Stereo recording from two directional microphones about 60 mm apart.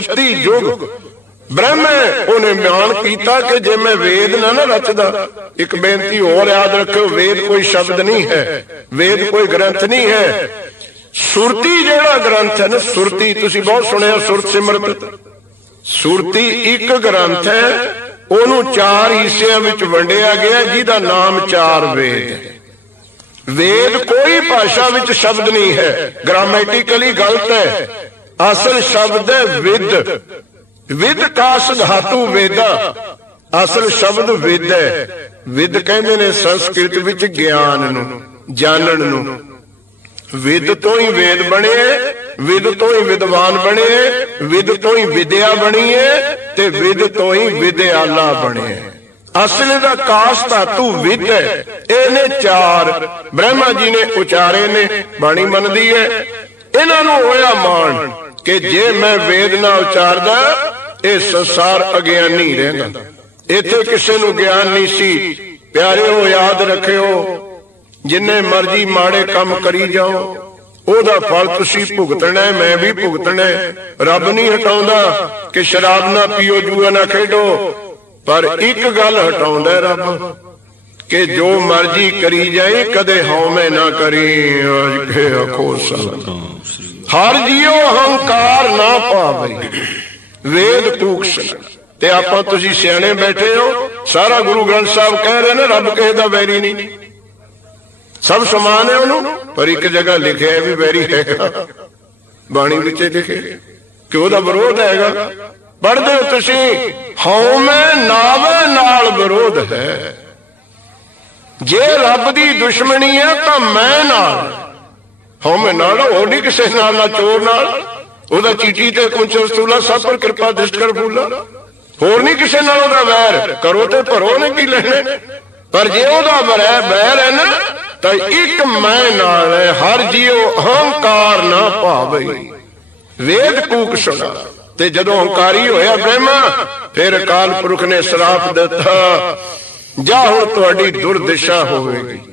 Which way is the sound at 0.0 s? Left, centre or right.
Right.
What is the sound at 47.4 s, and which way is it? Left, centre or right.
A man's voice, right.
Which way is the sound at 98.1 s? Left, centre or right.
Right.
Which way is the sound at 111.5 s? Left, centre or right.
Right.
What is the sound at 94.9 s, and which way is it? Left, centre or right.
A man's voice, right.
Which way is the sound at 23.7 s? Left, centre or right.
Right.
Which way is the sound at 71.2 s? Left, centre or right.
Right.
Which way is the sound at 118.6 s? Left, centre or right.
Right.